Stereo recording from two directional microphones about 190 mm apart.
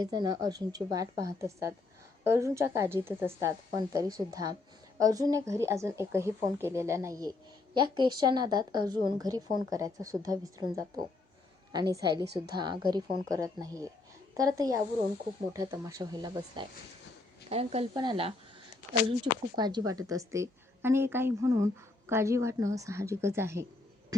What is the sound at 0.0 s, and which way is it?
A woman's voice, 20° right (ahead or behind).